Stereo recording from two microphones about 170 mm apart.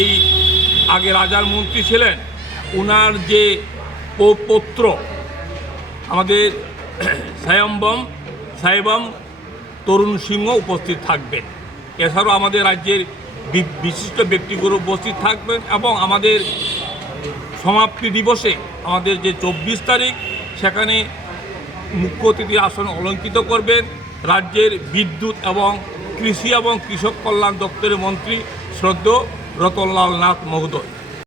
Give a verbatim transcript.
এই আগে রাজার মন্ত্রী ছিলেন, ওনার যে পৌত্র আমাদের সায়ম্বম সাহেবম তরুণ সিংহ উপস্থিত থাকবেন। এছাড়াও আমাদের রাজ্যের বিশিষ্ট ব্যক্তিগুলো উপস্থিত থাকবেন এবং আমাদের সমাপ্তি দিবসে আমাদের যে চব্বিশ তারিখ সেখানে মুখ্য অতিথি আসন অলঙ্কৃত করবেন রাজ্যের বিদ্যুৎ এবং কৃষি এবং কৃষক কল্যাণ দপ্তরের মন্ত্রী শ্রদ্ধেয় রতনলাল নাথ মহোদয়।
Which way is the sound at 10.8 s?
30° left (ahead or behind).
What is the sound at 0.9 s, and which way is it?
A man's voice, 30° left (ahead or behind).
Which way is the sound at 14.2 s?
30° left (ahead or behind).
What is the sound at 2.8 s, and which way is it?
A man's voice, 30° left (ahead or behind).